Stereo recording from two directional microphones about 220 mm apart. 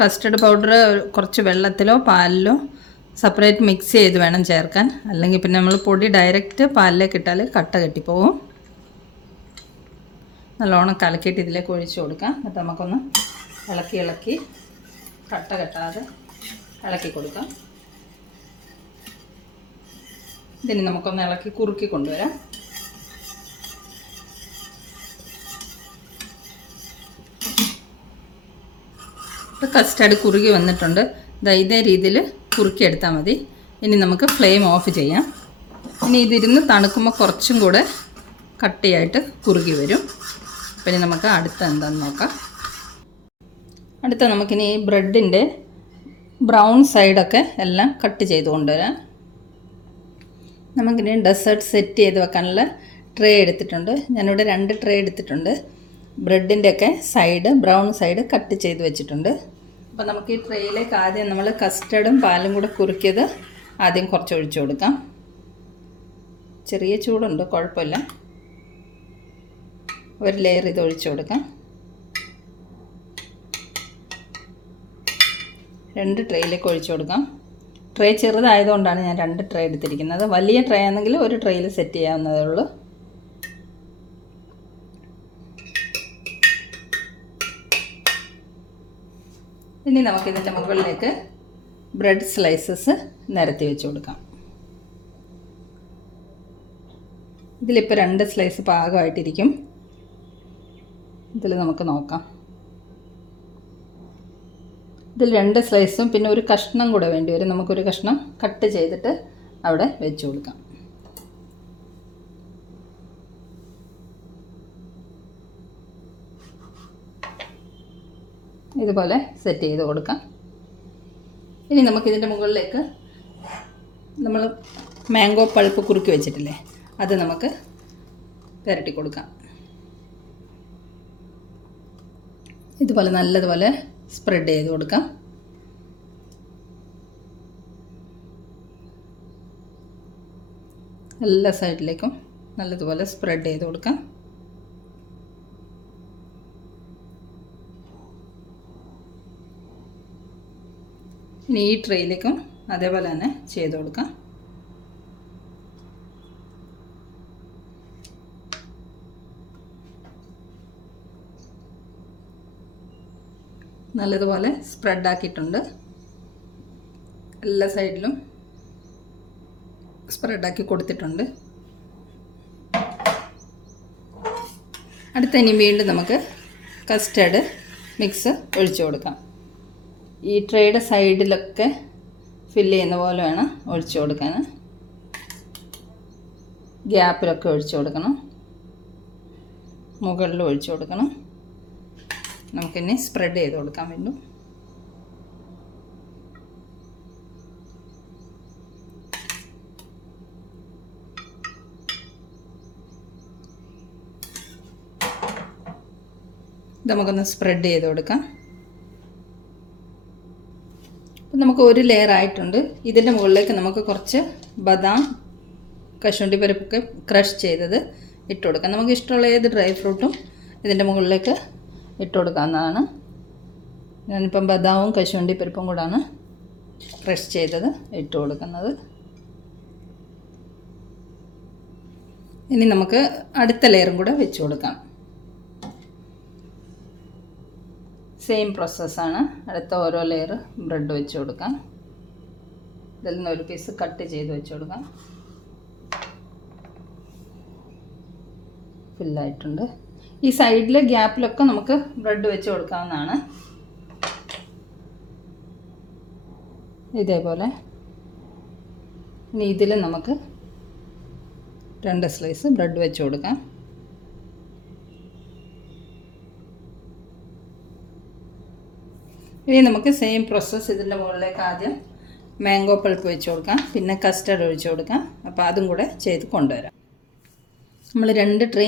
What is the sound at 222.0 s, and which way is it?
A woman's voice, 20° left (ahead or behind).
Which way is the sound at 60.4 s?
45° left (ahead or behind).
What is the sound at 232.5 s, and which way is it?
A woman's voice, 45° left (ahead or behind).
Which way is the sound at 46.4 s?
25° left (ahead or behind).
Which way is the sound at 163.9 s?
50° left (ahead or behind).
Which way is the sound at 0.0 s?
50° left (ahead or behind).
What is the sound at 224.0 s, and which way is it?
Speech, 30° left (ahead or behind).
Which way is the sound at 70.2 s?
45° left (ahead or behind).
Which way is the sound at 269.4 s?
40° left (ahead or behind).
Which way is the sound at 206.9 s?
45° left (ahead or behind).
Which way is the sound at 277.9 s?
40° left (ahead or behind).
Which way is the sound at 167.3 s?
50° left (ahead or behind).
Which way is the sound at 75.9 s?
40° left (ahead or behind).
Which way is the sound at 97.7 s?
40° left (ahead or behind).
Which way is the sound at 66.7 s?
45° left (ahead or behind).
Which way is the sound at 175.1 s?
45° left (ahead or behind).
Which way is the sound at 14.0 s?
35° left (ahead or behind).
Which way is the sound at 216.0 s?
40° left (ahead or behind).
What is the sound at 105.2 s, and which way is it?
A woman's voice, 20° left (ahead or behind).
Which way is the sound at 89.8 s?
45° left (ahead or behind).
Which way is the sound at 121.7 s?
45° left (ahead or behind).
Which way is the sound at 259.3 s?
25° left (ahead or behind).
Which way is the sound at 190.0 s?
30° left (ahead or behind).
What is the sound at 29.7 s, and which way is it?
A woman's voice, 55° left (ahead or behind).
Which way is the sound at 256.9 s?
25° left (ahead or behind).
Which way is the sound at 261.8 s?
40° left (ahead or behind).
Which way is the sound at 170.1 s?
50° left (ahead or behind).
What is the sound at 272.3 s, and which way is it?
A woman's voice, 45° left (ahead or behind).